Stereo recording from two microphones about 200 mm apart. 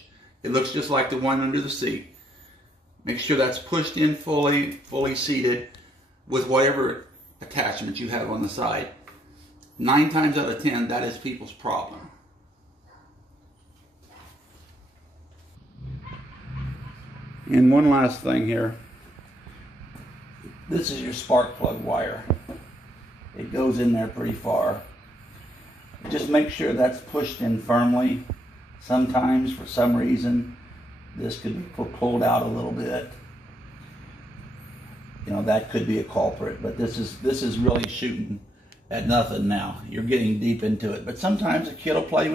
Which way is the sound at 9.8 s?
25° right (ahead or behind).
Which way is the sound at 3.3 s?
25° right (ahead or behind).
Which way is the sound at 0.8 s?
25° right (ahead or behind).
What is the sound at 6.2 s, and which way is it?
Speech, 20° right (ahead or behind).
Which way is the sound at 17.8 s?
10° right (ahead or behind).